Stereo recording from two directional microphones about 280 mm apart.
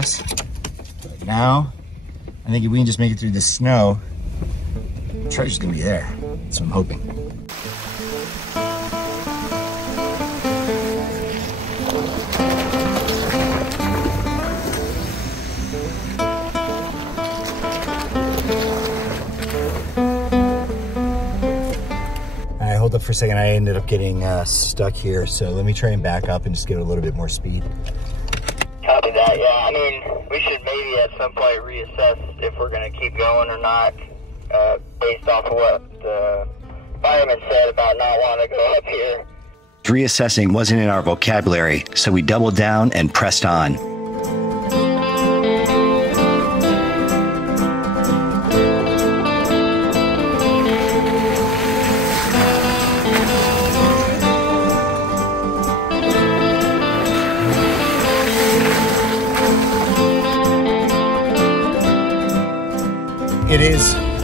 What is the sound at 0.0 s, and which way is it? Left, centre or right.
Vehicle, left.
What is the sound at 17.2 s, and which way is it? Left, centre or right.
Music, centre.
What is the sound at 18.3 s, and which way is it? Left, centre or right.
Music, centre.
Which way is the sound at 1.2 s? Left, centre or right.
Centre.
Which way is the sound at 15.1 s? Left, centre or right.
Left.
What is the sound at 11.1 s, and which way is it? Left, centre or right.
Music, right.